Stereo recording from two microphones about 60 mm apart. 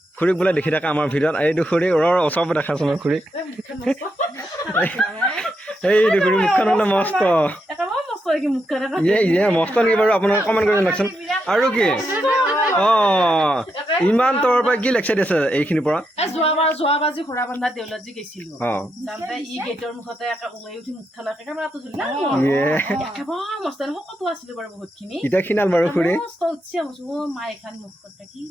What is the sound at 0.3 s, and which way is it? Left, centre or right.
Speech, left.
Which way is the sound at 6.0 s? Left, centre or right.
Centre.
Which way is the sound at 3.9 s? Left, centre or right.
Centre.